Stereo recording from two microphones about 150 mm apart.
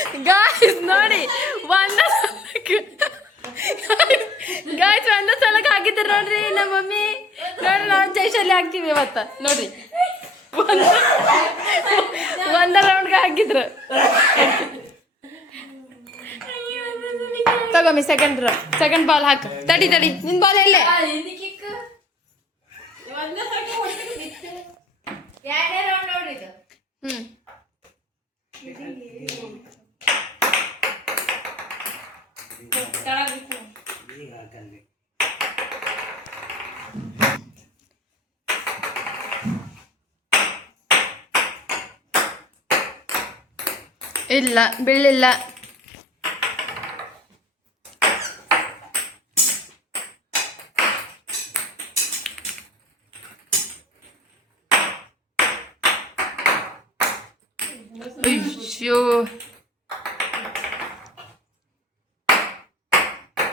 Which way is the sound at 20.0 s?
15° left (ahead or behind).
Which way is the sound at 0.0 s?
20° right (ahead or behind).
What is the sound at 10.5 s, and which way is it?
Speech, centre (ahead or behind).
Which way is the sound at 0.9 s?
5° right (ahead or behind).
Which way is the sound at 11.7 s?
5° right (ahead or behind).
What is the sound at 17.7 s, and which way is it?
Speech, centre (ahead or behind).